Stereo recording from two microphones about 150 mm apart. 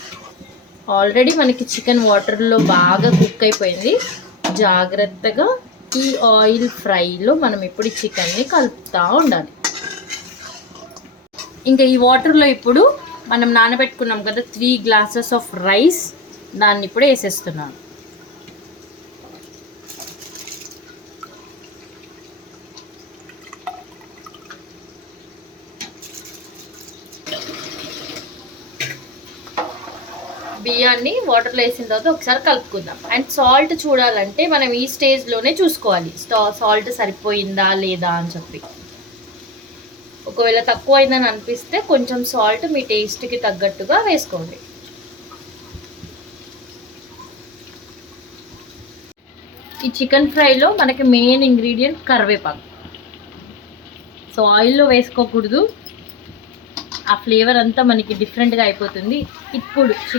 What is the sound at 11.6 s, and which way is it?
A woman's voice, 85° left.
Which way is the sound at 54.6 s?
90° left.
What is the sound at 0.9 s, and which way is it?
Speech, 75° left (ahead or behind).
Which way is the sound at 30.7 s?
75° right (ahead or behind).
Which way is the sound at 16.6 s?
90° left.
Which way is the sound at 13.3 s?
75° left (ahead or behind).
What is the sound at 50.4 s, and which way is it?
A woman's voice, 90° left.